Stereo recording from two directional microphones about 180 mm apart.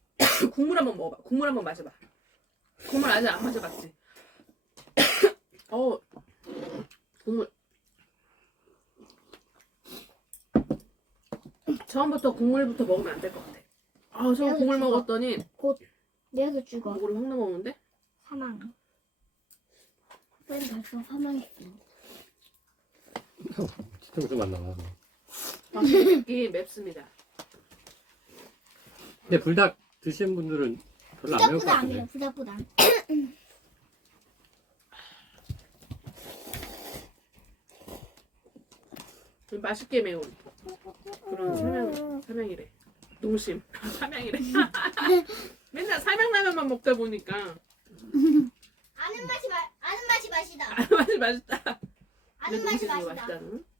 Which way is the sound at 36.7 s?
15° right (ahead or behind).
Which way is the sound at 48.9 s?
40° left (ahead or behind).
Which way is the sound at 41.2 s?
10° left (ahead or behind).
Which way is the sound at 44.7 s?
10° left (ahead or behind).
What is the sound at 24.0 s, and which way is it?
Speech, 20° right (ahead or behind).